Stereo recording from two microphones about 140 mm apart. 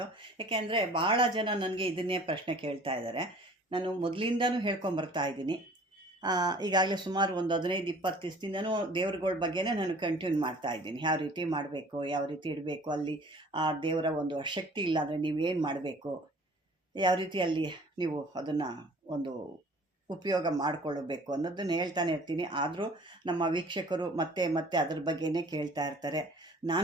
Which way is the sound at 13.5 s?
35° right (ahead or behind).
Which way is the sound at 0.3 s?
35° right (ahead or behind).